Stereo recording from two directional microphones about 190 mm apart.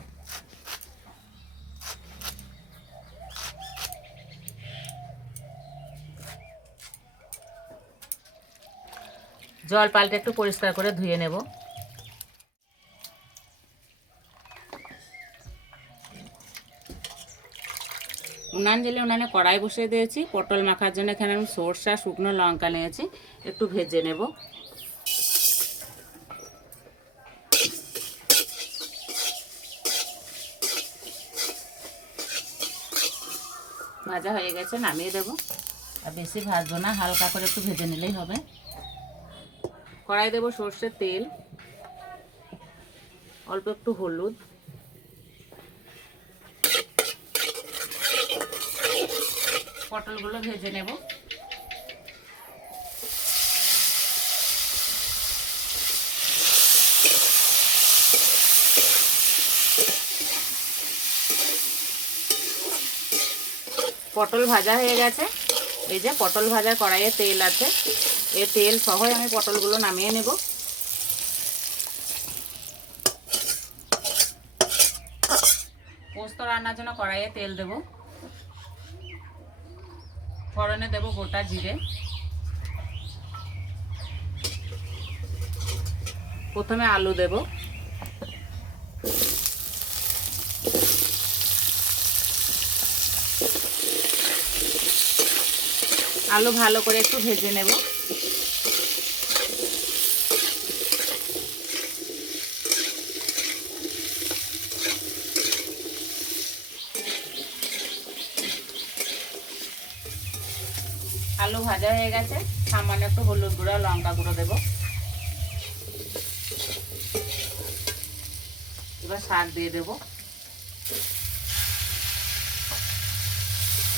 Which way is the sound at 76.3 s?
5° left (ahead or behind).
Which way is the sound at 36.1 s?
30° right (ahead or behind).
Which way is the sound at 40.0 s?
15° left (ahead or behind).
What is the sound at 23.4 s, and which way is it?
Speech, 5° left (ahead or behind).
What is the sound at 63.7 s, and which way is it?
Stir, 5° right (ahead or behind).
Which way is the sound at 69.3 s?
Centre (ahead or behind).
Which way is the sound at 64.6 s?
5° right (ahead or behind).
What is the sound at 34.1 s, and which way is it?
Speech, centre (ahead or behind).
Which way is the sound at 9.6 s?
5° left (ahead or behind).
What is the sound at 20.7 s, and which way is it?
Speech, 40° right (ahead or behind).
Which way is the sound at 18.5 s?
35° right (ahead or behind).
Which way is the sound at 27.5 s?
Centre (ahead or behind).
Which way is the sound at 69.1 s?
20° right (ahead or behind).